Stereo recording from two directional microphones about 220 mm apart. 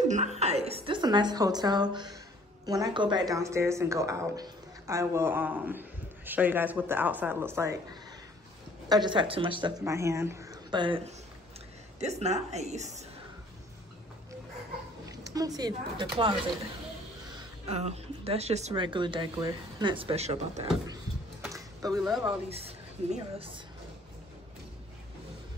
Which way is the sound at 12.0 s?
30° right (ahead or behind).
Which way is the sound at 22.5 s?
25° right (ahead or behind).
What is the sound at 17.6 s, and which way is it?
Speech, 30° right (ahead or behind).